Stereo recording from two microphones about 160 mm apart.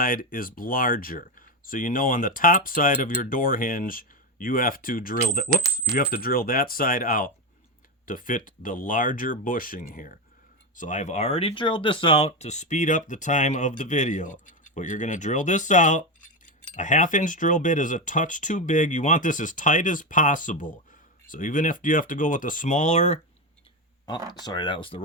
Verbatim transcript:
side is larger. So you know on the top side of your door hinge, you have to drill that, whoops, you have to drill that side out to fit the larger bushing here. So I've already drilled this out to speed up the time of the video. But you're going to drill this out. A half inch drill bit is a touch too big. You want this as tight as possible. So even if you have to go with a smaller, oh, sorry, that was the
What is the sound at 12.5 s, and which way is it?
Speech, 50° left (ahead or behind).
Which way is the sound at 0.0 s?
60° left (ahead or behind).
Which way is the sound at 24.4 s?
25° left (ahead or behind).